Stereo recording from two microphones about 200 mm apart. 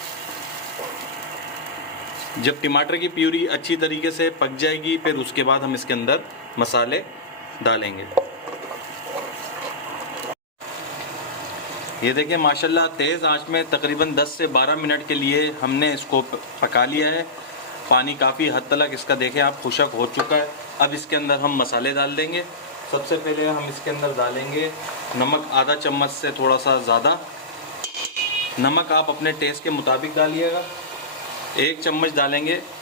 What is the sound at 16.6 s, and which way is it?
A man's voice, 55° left (ahead or behind).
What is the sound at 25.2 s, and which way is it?
Speech, 55° left (ahead or behind).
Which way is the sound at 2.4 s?
60° left (ahead or behind).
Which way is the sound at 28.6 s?
55° left (ahead or behind).